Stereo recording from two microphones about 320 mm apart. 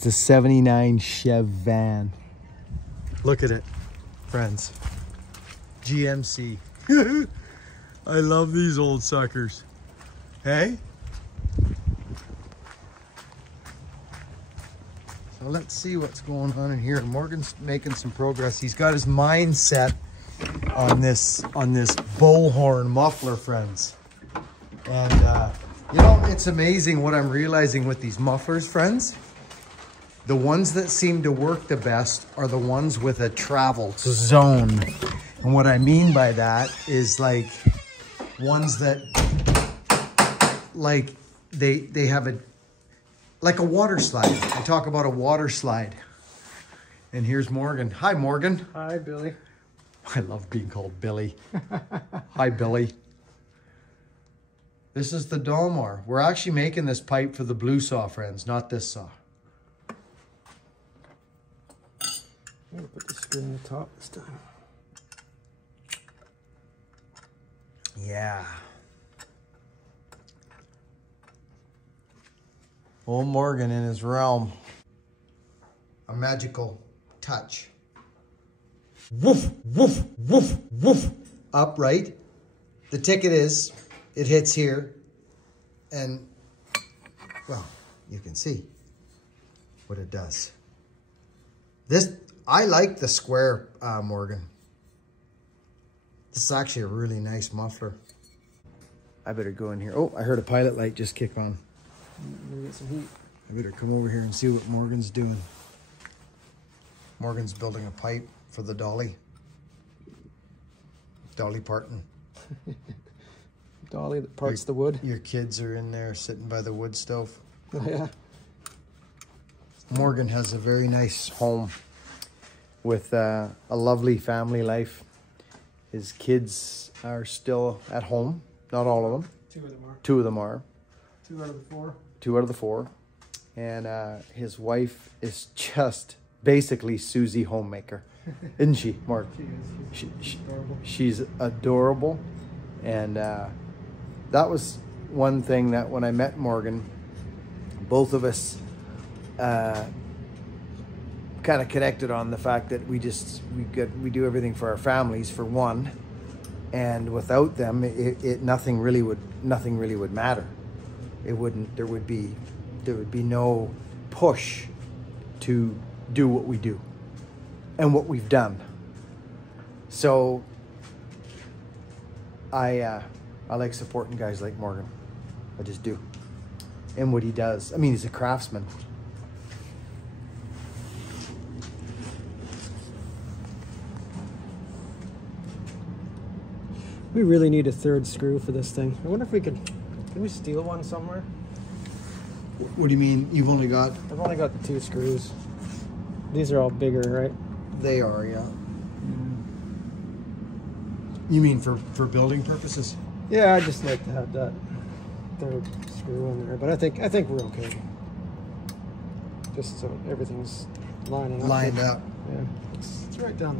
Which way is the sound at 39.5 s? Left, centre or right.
Centre.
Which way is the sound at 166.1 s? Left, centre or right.
Centre.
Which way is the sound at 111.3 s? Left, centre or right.
Centre.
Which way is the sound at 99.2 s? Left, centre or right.
Centre.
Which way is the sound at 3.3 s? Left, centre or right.
Centre.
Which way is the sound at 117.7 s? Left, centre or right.
Centre.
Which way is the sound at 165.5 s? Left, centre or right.
Centre.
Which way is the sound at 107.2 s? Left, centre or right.
Centre.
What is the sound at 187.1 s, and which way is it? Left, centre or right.
Speech, left.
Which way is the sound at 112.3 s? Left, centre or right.
Centre.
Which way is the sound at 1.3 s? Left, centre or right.
Left.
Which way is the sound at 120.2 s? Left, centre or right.
Centre.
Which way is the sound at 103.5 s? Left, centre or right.
Left.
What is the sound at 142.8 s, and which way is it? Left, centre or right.
Speech, centre.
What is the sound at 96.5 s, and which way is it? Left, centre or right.
Speech, centre.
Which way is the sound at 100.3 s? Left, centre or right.
Left.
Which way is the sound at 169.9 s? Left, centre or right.
Centre.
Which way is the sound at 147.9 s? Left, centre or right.
Centre.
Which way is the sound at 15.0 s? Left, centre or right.
Centre.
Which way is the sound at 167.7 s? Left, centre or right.
Centre.